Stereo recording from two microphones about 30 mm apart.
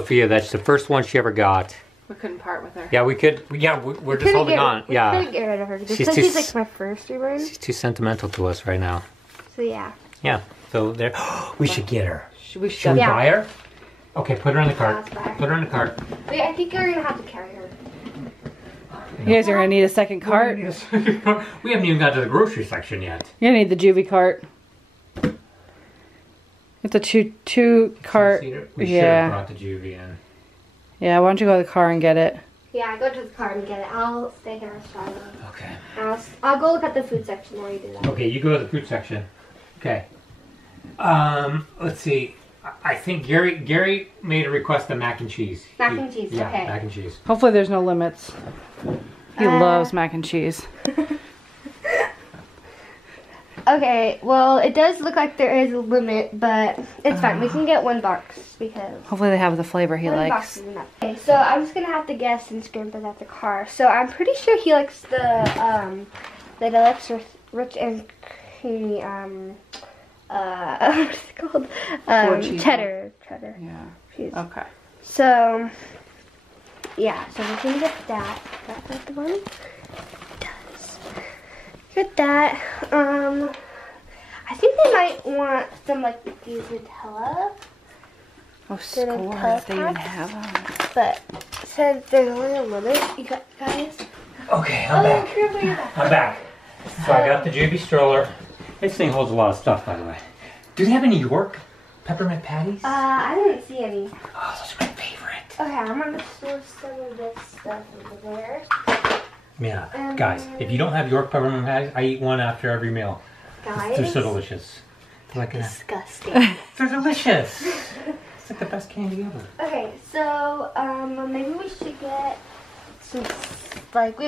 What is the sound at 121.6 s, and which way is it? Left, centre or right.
A woman's voice, centre.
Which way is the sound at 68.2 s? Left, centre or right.
Centre.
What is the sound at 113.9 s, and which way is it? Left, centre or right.
Speech, centre.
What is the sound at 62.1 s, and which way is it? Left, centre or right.
Speech, left.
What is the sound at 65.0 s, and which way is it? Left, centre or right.
Speech, centre.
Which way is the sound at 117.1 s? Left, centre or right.
Centre.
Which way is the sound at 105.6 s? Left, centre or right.
Centre.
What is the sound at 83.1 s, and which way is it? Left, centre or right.
Humming, centre.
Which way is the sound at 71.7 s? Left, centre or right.
Left.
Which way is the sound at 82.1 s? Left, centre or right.
Left.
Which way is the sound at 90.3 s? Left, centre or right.
Centre.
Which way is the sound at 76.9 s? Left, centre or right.
Centre.